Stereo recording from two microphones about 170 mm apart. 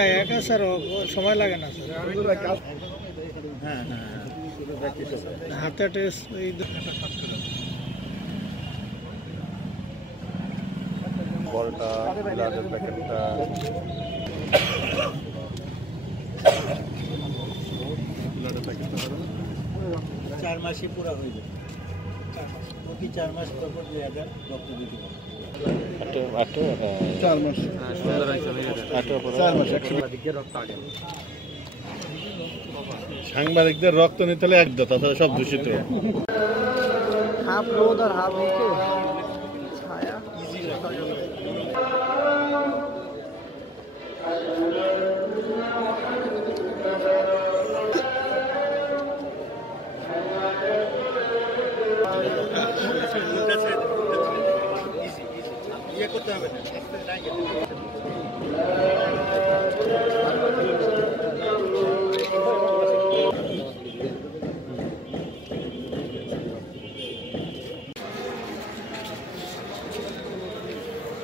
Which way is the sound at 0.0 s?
90° left.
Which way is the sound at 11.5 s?
25° right (ahead or behind).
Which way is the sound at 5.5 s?
90° left.